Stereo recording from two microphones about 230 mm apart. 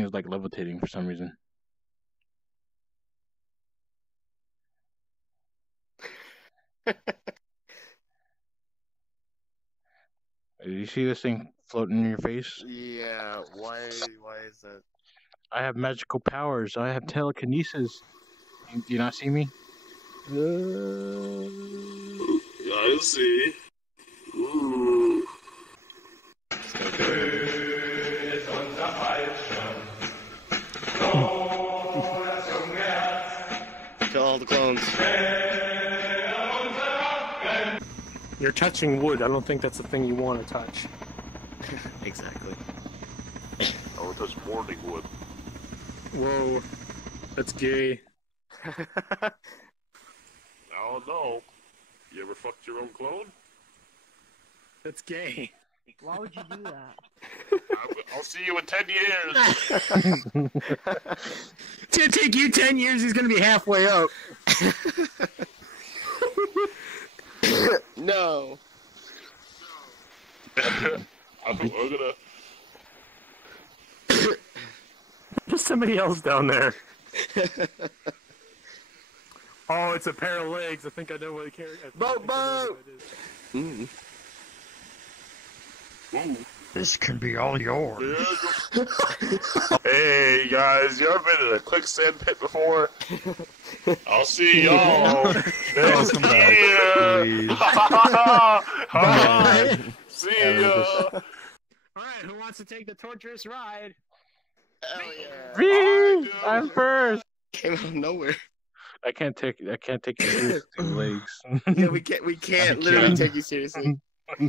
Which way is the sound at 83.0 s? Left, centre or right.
Right.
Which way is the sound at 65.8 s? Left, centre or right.
Right.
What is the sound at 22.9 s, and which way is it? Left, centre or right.
Speech, left.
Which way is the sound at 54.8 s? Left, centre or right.
Right.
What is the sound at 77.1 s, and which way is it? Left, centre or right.
Speech, right.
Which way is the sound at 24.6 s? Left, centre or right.
Centre.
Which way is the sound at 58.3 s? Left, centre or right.
Centre.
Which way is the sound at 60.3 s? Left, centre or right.
Centre.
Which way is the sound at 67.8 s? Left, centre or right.
Centre.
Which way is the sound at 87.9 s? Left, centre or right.
Right.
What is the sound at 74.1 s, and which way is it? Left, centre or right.
Cough, right.